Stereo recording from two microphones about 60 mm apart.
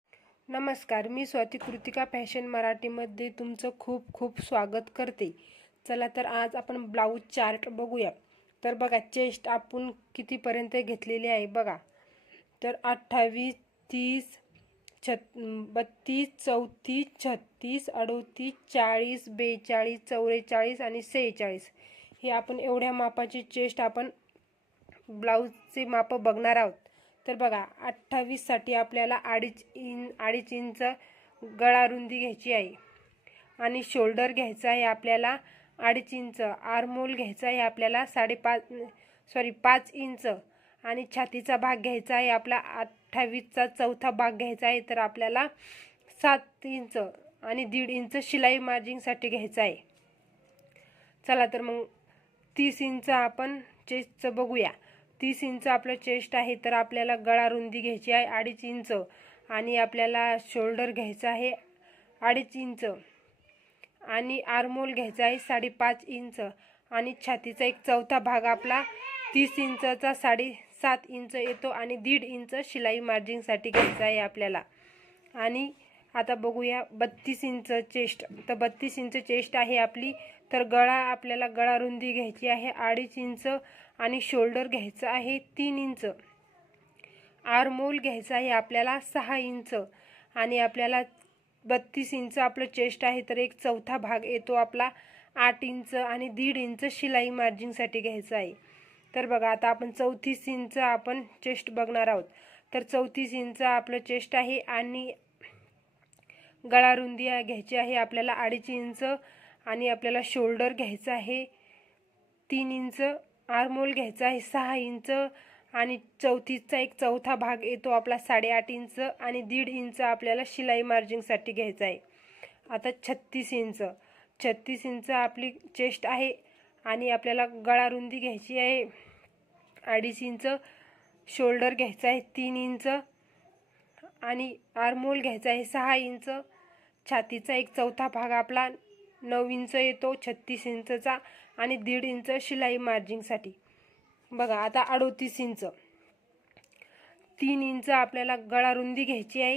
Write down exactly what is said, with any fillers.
नमस्कार, मी स्वाती कृतिका फॅशन मराठीमध्ये तुमचं खूप खूप स्वागत करते। चला तर आज आपण ब्लाऊज चार्ट बघूया। तर बघा, चेस्ट आपण कितीपर्यंत घेतलेली आहे बघा। तर अठ्ठावीस, तीस, छत बत्तीस, चौतीस, छत्तीस, अडतीस, चाळीस, बेचाळीस, चौवेचाळीस आणि सेहेचाळीस हे आपण एवढ्या मापाची चेस्ट आपण ब्लाऊजचे माप बघणार आहोत। तर बघा, अठ्ठावीस साठी आपल्याला अडीच इन अडीच इंच गळा रुंदी घ्यायची आहे आणि शोल्डर घ्यायचा आहे आपल्याला अडीच इंच, आर्महोल घ्यायचा आहे आपल्याला साडेपाच सॉरी पाच इंच आणि छातीचा भाग घ्यायचा आहे आपला अठ्ठावीसचा चौथा भाग घ्यायचा आहे तर आपल्याला सात इंच आणि दीड इंच शिलाई मार्जिंगसाठी घ्यायचा आहे। चला तर मग तीस इंच आपण चेस्टचं बघूया। तीस इंच आपलं चेस्ट आहे तर आपल्याला गळा रुंदी घ्यायची आहे अडीच इंच आणि आपल्याला शोल्डर घ्यायचा आहे अडीच इंच आणि आर्महोल घ्यायचा आहे साडेपाच इंच आणि छातीचा एक चौथा भाग आपला तीस इंचचा साडेसात इंच येतो आणि दीड इंच शिलाई मार्जिंगसाठी घ्यायचा आहे आपल्याला। आणि आता बघूया बत्तीस इंच चेस्ट। तर बत्तीस इंच चेस्ट आहे आपली, तर गळा आपल्याला गळा रुंदी घ्यायची आहे अडीच इंच आणि शोल्डर घ्यायचं आहे तीन इंच, आर्महोल घ्यायचा आहे आपल्याला सहा इंच आणि आपल्याला बत्तीस इंच आपलं चेस्ट आहे तर एक चौथा भाग येतो आपला आठ इंच आणि दीड इंच शिलाई मार्जिंगसाठी घ्यायचं आहे। तर बघा, आता आपण चौतीस इंच आपण चेस्ट बघणार आहोत। तर चौतीस इंच आपलं चेस्ट आहे आणि गळा रुंदी घ्यायची आहे आपल्याला अडीच इंच आणि आपल्याला शोल्डर घ्यायचं आहे तीन इंच, आर्महोल घ्यायचा आहे सहा इंच आणि चौतीसचा एक चौथा भाग येतो आपला साडेआठ इंच आणि दीड इंच आपल्याला शिलाई मार्जिंगसाठी घ्यायचा आहे। आता छत्तीस इंच छत्तीस इंच आपली चेस्ट आहे आणि आपल्याला गळा रुंदी घ्यायची आहे अडीच इंच, शोल्डर घ्यायचा आहे तीन इंच आणि आर्महोल घ्यायचा आहे सहा इंच, छातीचा एक चौथा भाग आपला नऊ इंच येतो छत्तीस इंचचा आणि दीड इंच शिलाई मार्जिंगसाठी। बघा, आता अडतीस इंच तीन इंच आपल्याला गळा रुंदी घ्यायची आहे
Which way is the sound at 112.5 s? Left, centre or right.
Left.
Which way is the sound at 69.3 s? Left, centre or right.
Left.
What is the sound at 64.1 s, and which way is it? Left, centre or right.
A woman's voice, left.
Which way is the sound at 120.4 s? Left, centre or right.
Left.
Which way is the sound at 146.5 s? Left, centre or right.
Left.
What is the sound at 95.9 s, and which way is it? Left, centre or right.
Speech, centre.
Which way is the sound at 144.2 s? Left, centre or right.
Left.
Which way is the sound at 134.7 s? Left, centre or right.
Centre.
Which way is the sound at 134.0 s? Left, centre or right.
Centre.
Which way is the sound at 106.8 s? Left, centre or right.
Left.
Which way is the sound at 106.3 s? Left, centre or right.
Left.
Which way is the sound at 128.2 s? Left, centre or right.
Left.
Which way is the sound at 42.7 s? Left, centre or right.
Centre.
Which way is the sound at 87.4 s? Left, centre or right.
Centre.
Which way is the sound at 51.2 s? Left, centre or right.
Left.